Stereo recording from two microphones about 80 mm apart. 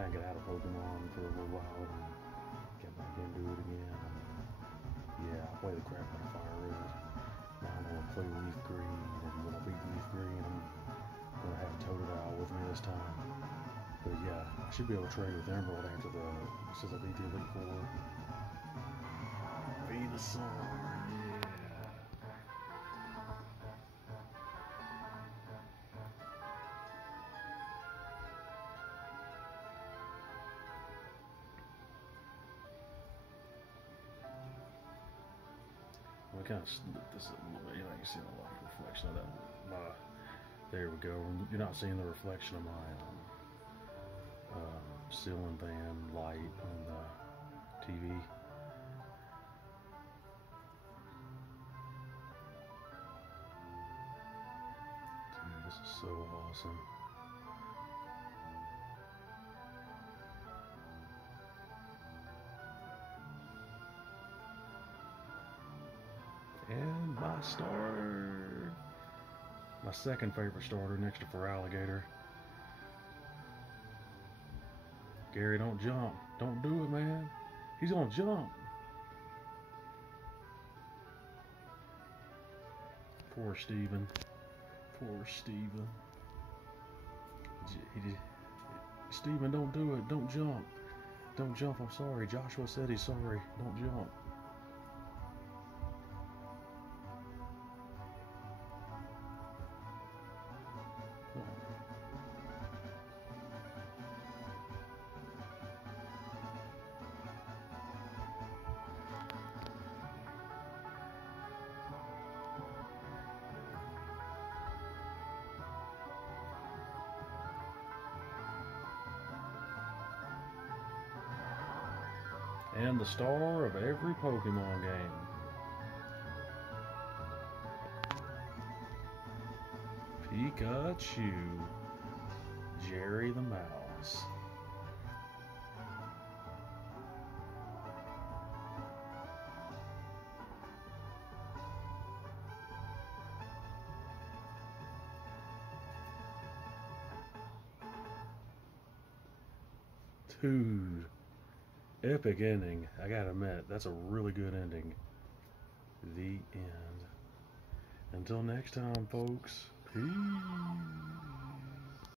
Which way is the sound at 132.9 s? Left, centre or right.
Centre.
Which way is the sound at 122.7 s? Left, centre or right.
Centre.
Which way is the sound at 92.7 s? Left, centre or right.
Right.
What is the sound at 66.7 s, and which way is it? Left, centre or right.
Music, centre.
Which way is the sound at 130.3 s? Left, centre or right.
Right.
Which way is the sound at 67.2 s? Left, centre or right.
Centre.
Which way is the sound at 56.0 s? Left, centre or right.
Centre.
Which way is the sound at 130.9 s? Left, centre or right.
Right.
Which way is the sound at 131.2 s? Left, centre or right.
Centre.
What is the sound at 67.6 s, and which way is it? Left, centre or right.
Vehicle, centre.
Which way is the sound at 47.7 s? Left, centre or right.
Centre.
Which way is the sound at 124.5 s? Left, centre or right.
Left.